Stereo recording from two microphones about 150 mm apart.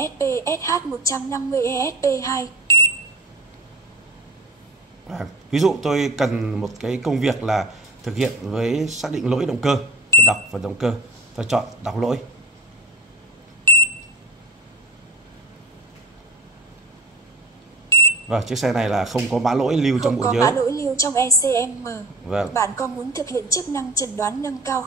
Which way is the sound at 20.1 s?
20° left (ahead or behind).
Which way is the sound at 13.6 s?
20° left (ahead or behind).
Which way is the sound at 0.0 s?
20° left (ahead or behind).